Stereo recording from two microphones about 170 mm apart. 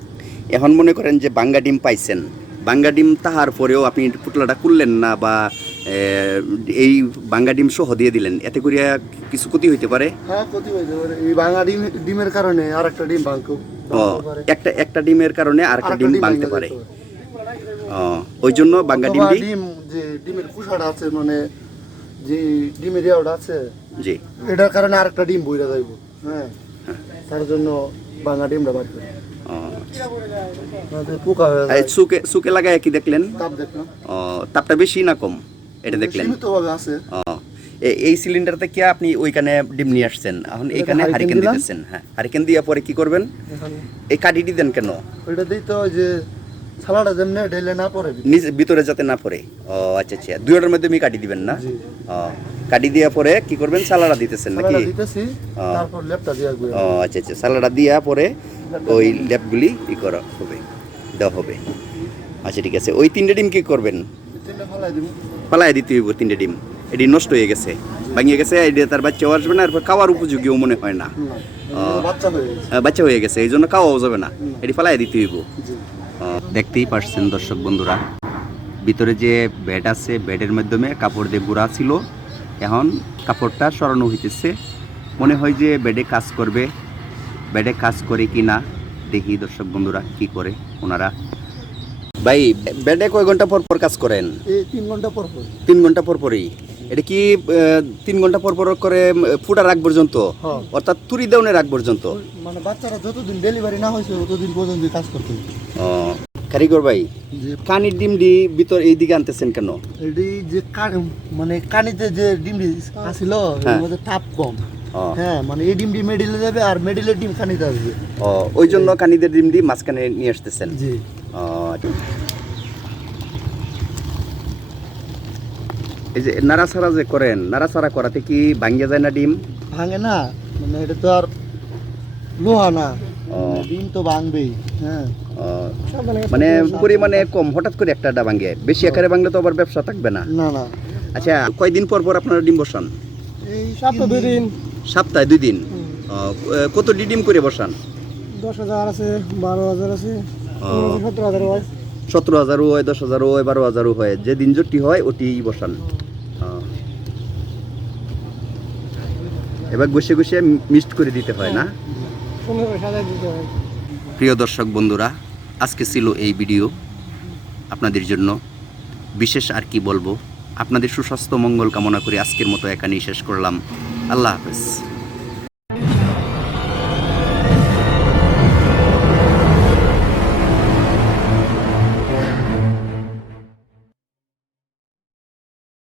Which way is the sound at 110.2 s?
10° left (ahead or behind).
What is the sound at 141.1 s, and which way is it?
Speech, 5° left (ahead or behind).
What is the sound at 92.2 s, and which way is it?
Speech, centre (ahead or behind).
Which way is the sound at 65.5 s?
5° right (ahead or behind).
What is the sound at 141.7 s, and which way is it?
Speech, 20° right (ahead or behind).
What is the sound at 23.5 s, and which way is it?
A man's voice, 5° left (ahead or behind).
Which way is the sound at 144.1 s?
30° left (ahead or behind).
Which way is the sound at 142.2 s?
10° right (ahead or behind).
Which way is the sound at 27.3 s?
20° left (ahead or behind).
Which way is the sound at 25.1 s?
20° left (ahead or behind).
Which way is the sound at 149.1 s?
10° left (ahead or behind).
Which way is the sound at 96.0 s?
10° right (ahead or behind).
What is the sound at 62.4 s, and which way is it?
A man's voice, 5° right (ahead or behind).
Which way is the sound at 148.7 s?
5° left (ahead or behind).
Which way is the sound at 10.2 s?
10° left (ahead or behind).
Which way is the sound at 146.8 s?
25° right (ahead or behind).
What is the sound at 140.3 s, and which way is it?
Speech, 20° left (ahead or behind).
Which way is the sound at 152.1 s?
5° right (ahead or behind).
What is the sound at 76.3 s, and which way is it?
Speech, centre (ahead or behind).